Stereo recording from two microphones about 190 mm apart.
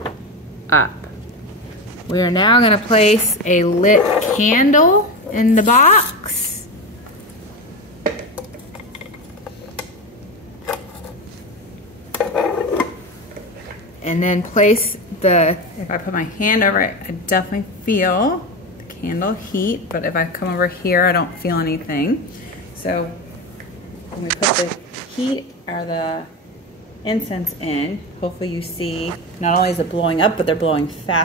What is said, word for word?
up. We are now going to place a lit candle in the box. And then place the, if I put my hand over it, I definitely feel the candle heat, but if I come over here, I don't feel anything. So when we put the heat or the incense in, hopefully you see not only is it blowing up, but they're blowing fast.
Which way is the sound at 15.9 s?
45° left (ahead or behind).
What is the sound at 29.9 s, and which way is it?
A woman's voice, 25° left (ahead or behind).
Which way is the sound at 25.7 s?
25° left (ahead or behind).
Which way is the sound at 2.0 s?
20° left (ahead or behind).